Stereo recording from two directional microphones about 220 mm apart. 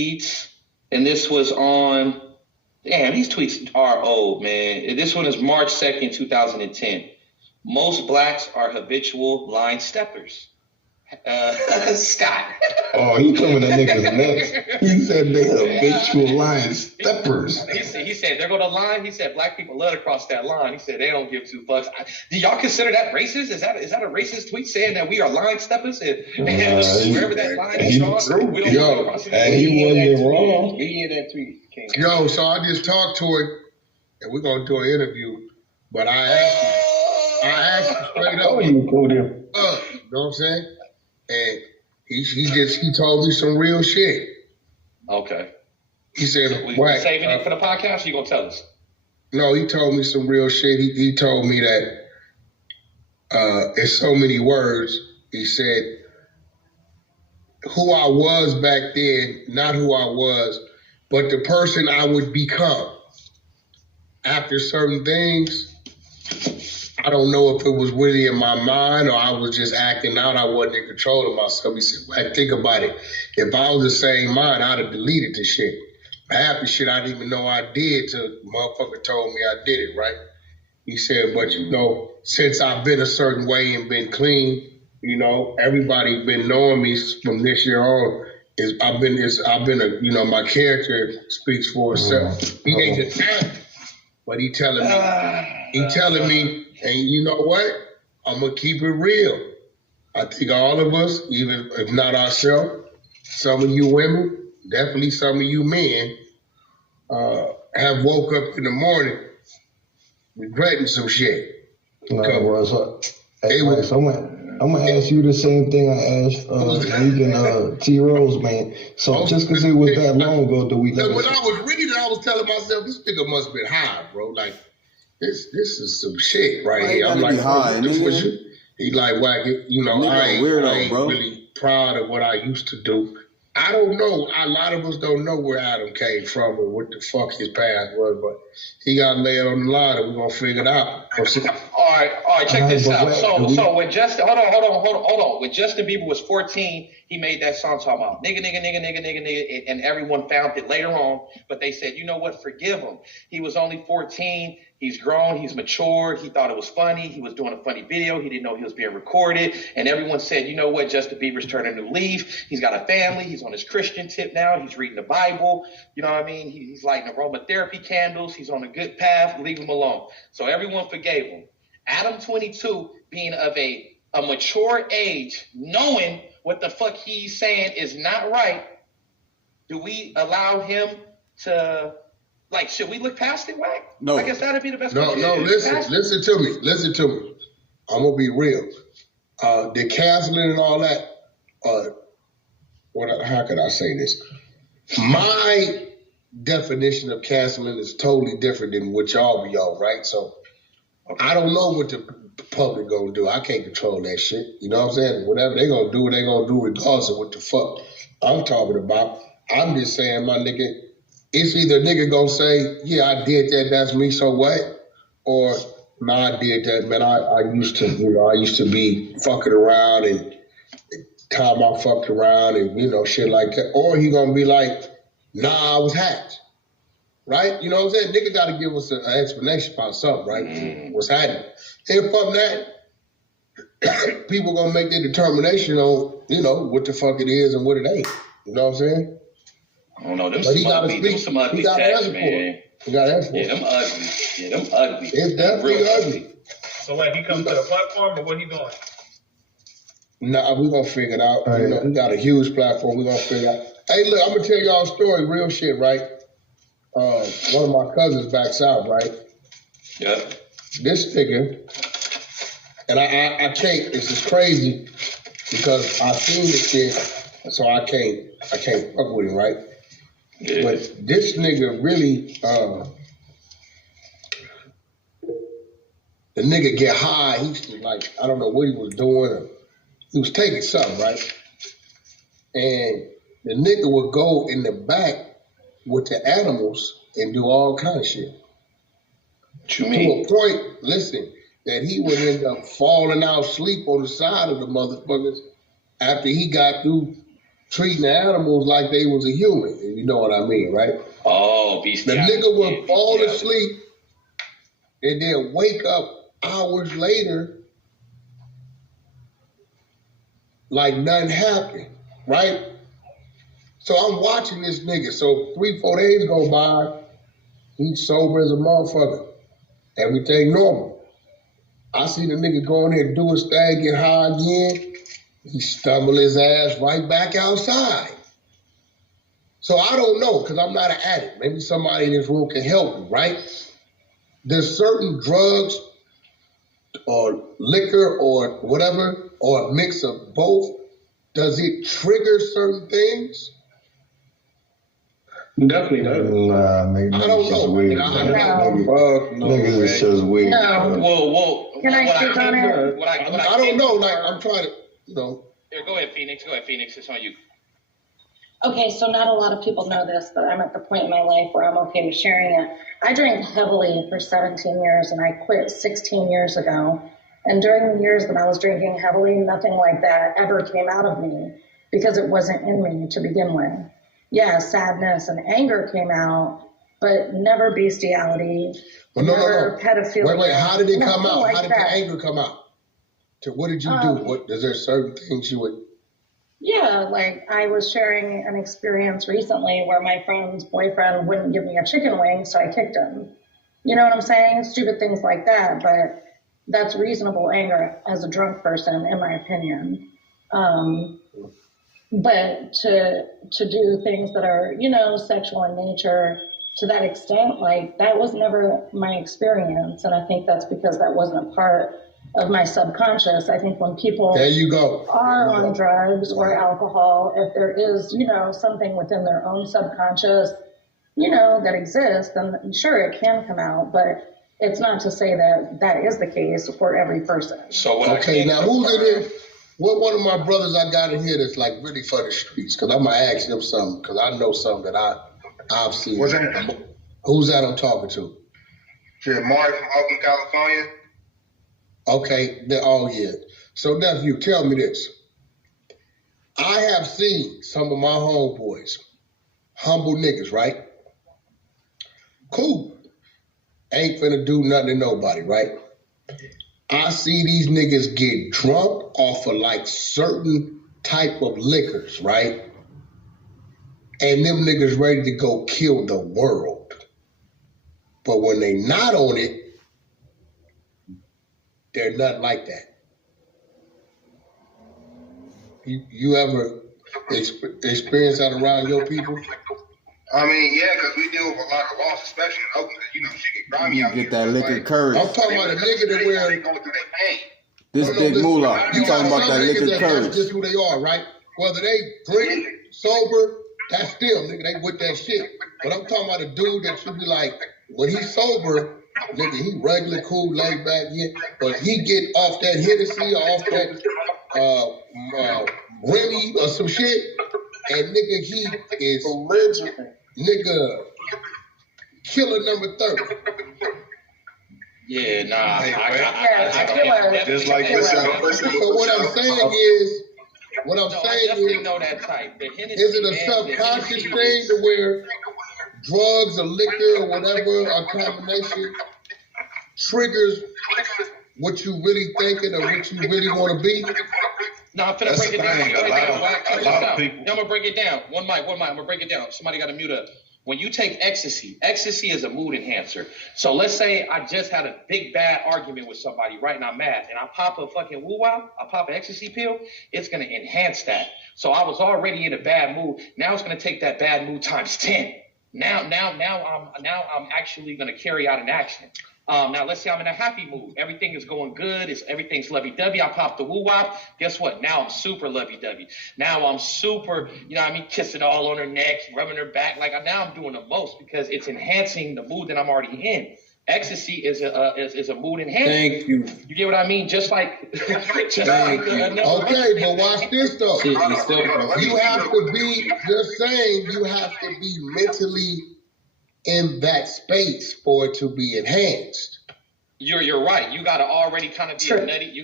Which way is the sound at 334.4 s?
45° right (ahead or behind).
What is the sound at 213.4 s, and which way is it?
A man's voice, 45° right (ahead or behind).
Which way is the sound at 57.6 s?
45° right (ahead or behind).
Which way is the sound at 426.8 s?
40° right (ahead or behind).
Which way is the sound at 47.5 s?
45° right (ahead or behind).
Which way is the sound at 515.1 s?
45° right (ahead or behind).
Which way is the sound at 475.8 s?
45° right (ahead or behind).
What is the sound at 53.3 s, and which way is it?
Speech, 45° right (ahead or behind).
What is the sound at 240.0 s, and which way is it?
A man's voice, 45° right (ahead or behind).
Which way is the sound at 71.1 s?
45° right (ahead or behind).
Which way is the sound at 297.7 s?
45° right (ahead or behind).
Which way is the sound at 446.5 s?
45° right (ahead or behind).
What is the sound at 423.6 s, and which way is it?
Speech, 45° right (ahead or behind).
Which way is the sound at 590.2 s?
45° right (ahead or behind).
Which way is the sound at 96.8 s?
45° right (ahead or behind).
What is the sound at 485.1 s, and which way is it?
A man's voice, 45° right (ahead or behind).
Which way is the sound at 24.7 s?
45° right (ahead or behind).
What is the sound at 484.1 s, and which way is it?
Speech, 20° right (ahead or behind).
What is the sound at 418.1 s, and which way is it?
Speech, 45° right (ahead or behind).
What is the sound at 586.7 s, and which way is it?
A man's voice, 45° right (ahead or behind).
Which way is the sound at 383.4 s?
45° right (ahead or behind).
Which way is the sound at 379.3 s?
45° right (ahead or behind).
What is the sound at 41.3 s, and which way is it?
A man's voice, 45° right (ahead or behind).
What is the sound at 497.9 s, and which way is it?
A man's voice, 45° right (ahead or behind).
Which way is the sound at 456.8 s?
45° right (ahead or behind).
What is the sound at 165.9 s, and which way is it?
A man's voice, 45° right (ahead or behind).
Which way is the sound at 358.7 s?
45° right (ahead or behind).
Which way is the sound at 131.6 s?
45° right (ahead or behind).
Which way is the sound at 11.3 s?
45° right (ahead or behind).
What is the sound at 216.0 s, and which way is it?
A man's voice, 45° right (ahead or behind).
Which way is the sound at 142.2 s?
45° right (ahead or behind).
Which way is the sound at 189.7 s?
45° right (ahead or behind).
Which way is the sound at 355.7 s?
45° right (ahead or behind).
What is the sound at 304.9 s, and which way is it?
A man's voice, 50° right (ahead or behind).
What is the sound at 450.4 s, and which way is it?
A man's voice, 45° right (ahead or behind).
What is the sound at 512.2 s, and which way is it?
A man's voice, 45° right (ahead or behind).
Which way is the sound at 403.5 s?
40° right (ahead or behind).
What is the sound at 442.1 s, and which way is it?
A man's voice, 45° right (ahead or behind).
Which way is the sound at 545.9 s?
50° right (ahead or behind).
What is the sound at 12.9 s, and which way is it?
Speech, 45° right (ahead or behind).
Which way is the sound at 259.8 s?
45° right (ahead or behind).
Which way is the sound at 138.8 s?
45° right (ahead or behind).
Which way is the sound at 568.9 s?
45° right (ahead or behind).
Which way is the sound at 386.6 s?
45° right (ahead or behind).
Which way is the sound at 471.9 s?
45° right (ahead or behind).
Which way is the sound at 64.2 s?
45° right (ahead or behind).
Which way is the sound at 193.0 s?
45° right (ahead or behind).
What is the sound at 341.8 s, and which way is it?
Speech, 45° right (ahead or behind).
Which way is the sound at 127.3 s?
20° right (ahead or behind).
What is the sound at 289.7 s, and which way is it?
A man's voice, 45° right (ahead or behind).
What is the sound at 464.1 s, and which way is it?
A man's voice, 45° right (ahead or behind).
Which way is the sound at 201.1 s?
45° right (ahead or behind).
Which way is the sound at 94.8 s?
45° right (ahead or behind).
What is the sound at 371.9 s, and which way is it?
Speech, 45° right (ahead or behind).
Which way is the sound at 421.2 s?
45° right (ahead or behind).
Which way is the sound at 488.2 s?
20° right (ahead or behind).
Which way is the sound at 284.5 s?
45° right (ahead or behind).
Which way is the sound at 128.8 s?
45° right (ahead or behind).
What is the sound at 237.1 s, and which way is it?
A man's voice, 45° right (ahead or behind).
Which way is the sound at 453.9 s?
45° right (ahead or behind).